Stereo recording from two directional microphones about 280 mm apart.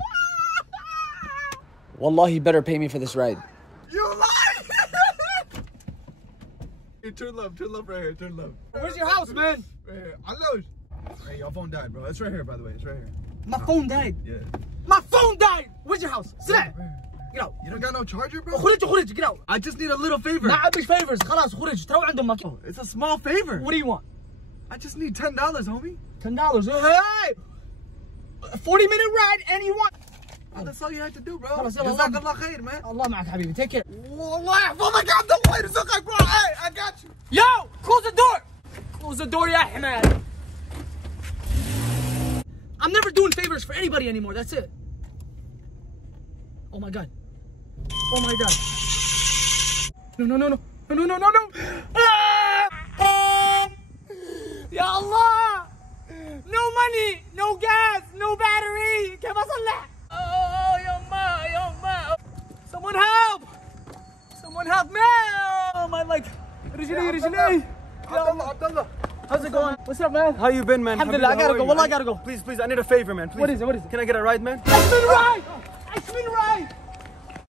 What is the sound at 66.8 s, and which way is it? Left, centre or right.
A man's voice, centre.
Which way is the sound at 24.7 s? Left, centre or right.
Centre.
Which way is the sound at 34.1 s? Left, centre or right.
Centre.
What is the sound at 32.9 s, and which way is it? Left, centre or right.
Speech, centre.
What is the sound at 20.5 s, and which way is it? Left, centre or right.
Speech, centre.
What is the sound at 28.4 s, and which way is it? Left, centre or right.
Speech, centre.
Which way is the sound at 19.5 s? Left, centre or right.
Centre.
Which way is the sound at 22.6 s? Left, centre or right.
Centre.